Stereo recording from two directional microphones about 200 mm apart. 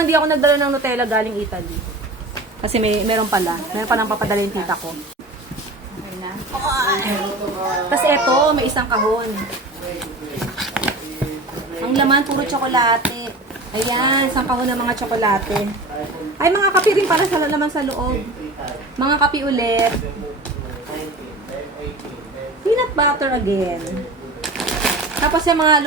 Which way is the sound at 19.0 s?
20° right (ahead or behind).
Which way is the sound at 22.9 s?
15° right (ahead or behind).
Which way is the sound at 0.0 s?
15° right (ahead or behind).